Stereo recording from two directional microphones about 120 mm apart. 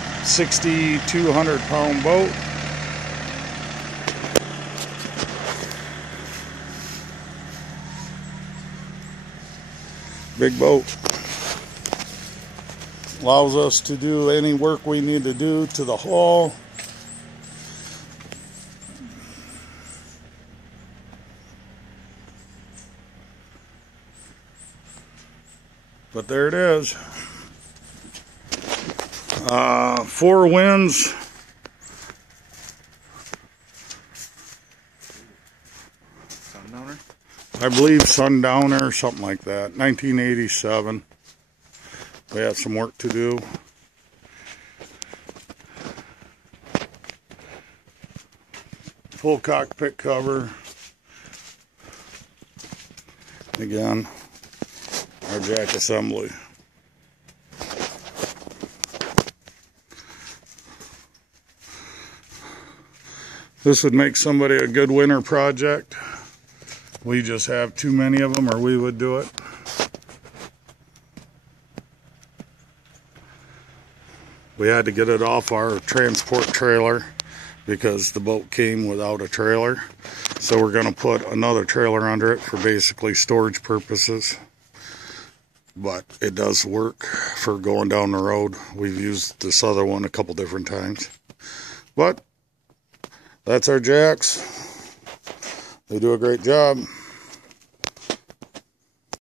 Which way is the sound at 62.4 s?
5° left (ahead or behind).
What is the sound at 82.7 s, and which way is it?
Speech, 25° right (ahead or behind).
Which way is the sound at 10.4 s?
30° left (ahead or behind).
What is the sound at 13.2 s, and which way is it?
Speech, 35° left (ahead or behind).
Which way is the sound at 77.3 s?
10° right (ahead or behind).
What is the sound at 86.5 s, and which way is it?
Speech, centre (ahead or behind).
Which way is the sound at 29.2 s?
10° left (ahead or behind).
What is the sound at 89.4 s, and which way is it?
Speech, 5° right (ahead or behind).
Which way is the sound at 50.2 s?
40° right (ahead or behind).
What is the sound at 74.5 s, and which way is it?
Speech, 20° right (ahead or behind).